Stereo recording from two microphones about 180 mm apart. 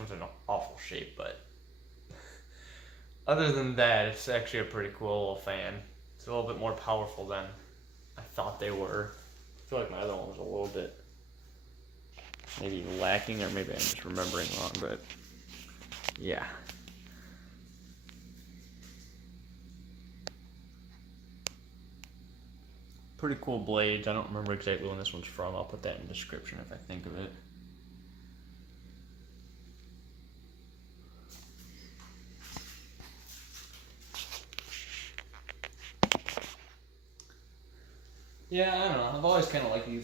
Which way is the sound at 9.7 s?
30° right (ahead or behind).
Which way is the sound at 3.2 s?
Centre (ahead or behind).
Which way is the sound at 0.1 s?
10° right (ahead or behind).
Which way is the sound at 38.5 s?
50° right (ahead or behind).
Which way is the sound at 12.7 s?
15° right (ahead or behind).